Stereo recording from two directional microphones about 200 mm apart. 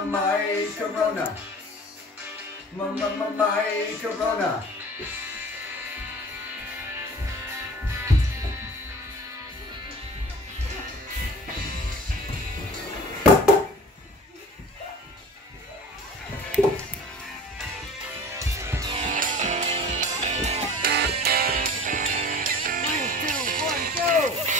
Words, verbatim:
My Corona. My, my, my, my Corona.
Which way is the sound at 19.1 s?
40° right (ahead or behind).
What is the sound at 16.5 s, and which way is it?
Music, 5° right (ahead or behind).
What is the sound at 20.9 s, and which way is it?
Music, 50° right (ahead or behind).